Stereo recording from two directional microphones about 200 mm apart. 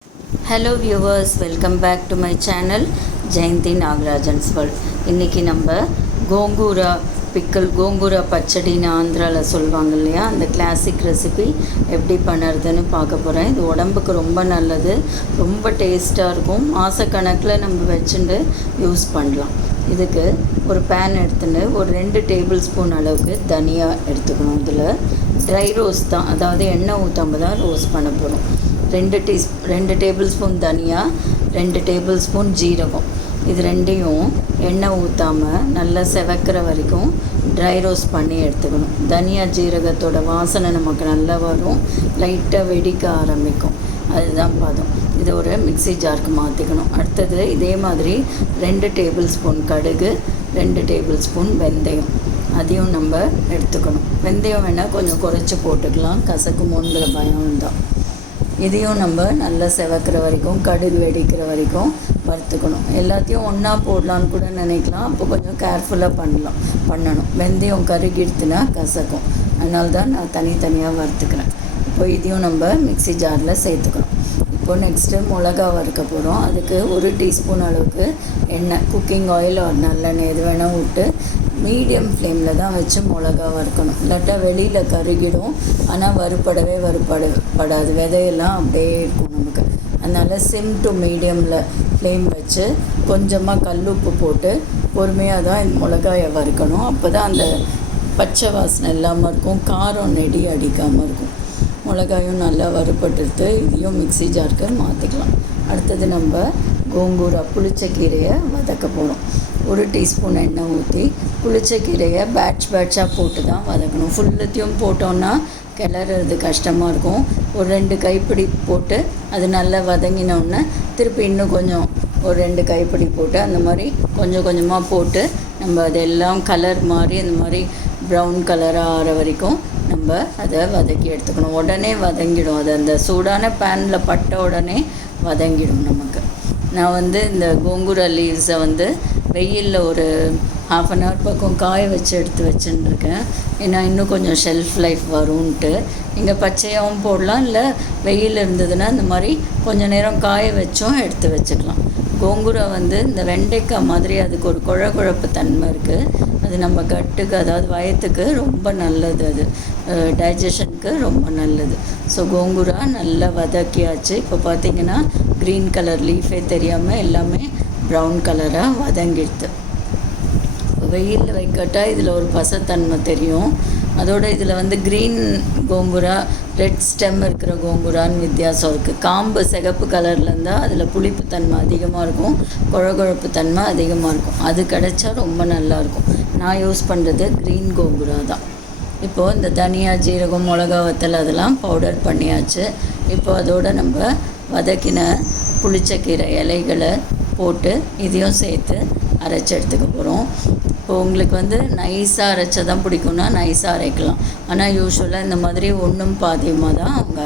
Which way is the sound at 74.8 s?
15° right (ahead or behind).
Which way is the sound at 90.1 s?
15° right (ahead or behind).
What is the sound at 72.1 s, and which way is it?
A woman's voice, 10° right (ahead or behind).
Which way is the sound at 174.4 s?
5° right (ahead or behind).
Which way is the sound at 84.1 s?
15° right (ahead or behind).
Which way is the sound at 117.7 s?
10° right (ahead or behind).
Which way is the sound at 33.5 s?
5° right (ahead or behind).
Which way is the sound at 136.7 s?
10° right (ahead or behind).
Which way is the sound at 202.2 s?
Centre (ahead or behind).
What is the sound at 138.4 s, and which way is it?
A woman's voice, 10° right (ahead or behind).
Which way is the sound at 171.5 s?
5° right (ahead or behind).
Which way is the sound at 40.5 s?
5° right (ahead or behind).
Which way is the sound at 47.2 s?
5° right (ahead or behind).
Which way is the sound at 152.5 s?
5° right (ahead or behind).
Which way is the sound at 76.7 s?
15° right (ahead or behind).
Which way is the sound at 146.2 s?
5° right (ahead or behind).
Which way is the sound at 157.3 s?
5° right (ahead or behind).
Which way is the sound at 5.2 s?
5° right (ahead or behind).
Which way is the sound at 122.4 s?
15° right (ahead or behind).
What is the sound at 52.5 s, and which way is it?
A woman's voice, 5° right (ahead or behind).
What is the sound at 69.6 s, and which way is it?
A woman's voice, 15° right (ahead or behind).